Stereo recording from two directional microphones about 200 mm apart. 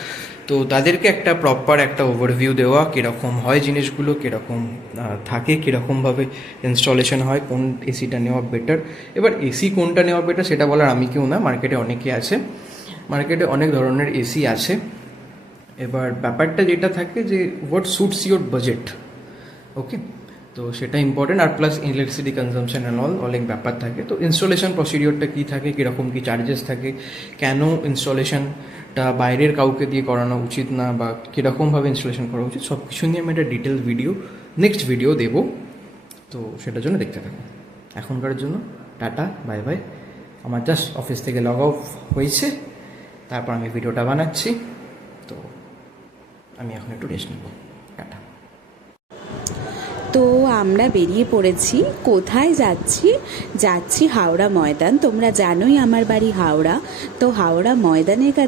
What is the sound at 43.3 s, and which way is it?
Speech, 5° right (ahead or behind).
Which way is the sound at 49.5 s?
50° right (ahead or behind).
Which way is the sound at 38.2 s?
10° right (ahead or behind).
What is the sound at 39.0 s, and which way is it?
Speech, 5° right (ahead or behind).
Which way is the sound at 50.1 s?
50° right (ahead or behind).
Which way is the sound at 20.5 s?
5° left (ahead or behind).